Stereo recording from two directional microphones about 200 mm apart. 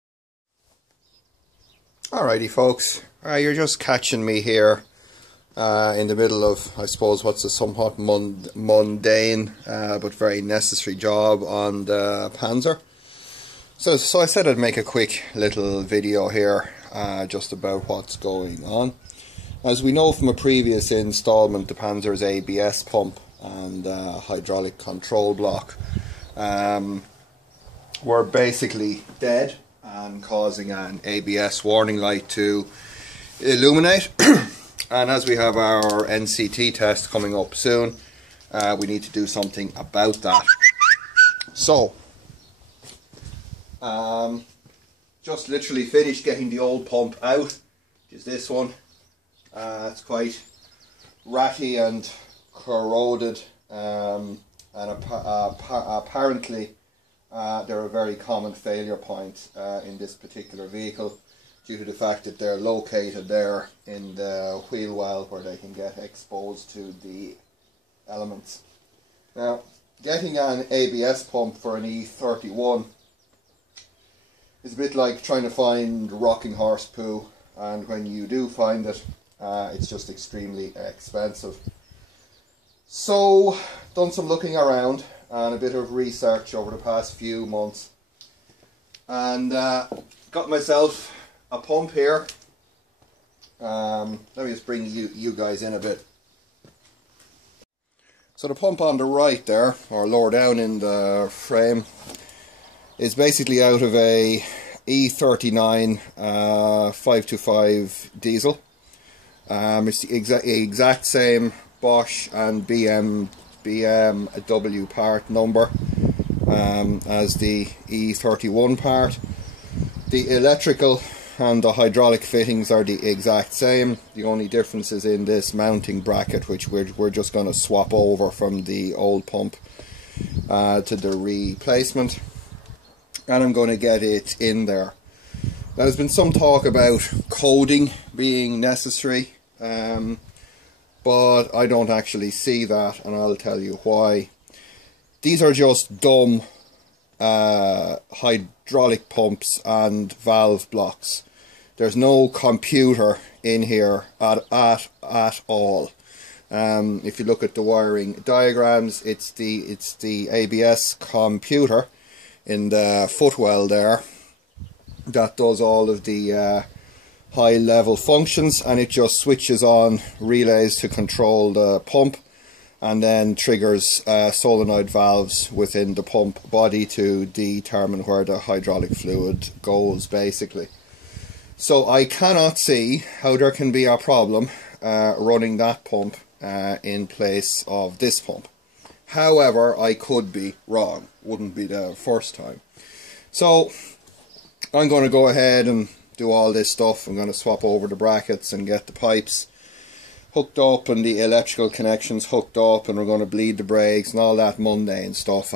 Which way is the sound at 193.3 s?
50° left (ahead or behind).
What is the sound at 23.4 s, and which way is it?
Speech, 35° left (ahead or behind).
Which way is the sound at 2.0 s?
15° left (ahead or behind).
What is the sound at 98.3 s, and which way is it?
Speech, 25° left (ahead or behind).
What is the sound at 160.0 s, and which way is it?
Speech, 45° left (ahead or behind).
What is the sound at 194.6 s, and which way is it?
Speech, 50° left (ahead or behind).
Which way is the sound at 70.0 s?
20° right (ahead or behind).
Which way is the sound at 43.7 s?
25° right (ahead or behind).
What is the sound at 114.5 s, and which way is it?
Speech, 45° left (ahead or behind).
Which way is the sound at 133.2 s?
40° left (ahead or behind).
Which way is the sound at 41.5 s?
25° right (ahead or behind).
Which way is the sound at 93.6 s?
15° right (ahead or behind).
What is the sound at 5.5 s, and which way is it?
Speech, 25° left (ahead or behind).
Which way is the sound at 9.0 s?
Centre (ahead or behind).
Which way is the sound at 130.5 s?
45° left (ahead or behind).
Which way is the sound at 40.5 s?
40° right (ahead or behind).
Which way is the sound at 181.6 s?
50° left (ahead or behind).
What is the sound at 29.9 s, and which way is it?
Speech, 15° right (ahead or behind).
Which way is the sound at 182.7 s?
45° left (ahead or behind).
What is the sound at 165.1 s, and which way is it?
Speech, 50° left (ahead or behind).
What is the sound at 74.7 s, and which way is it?
Speech, 10° right (ahead or behind).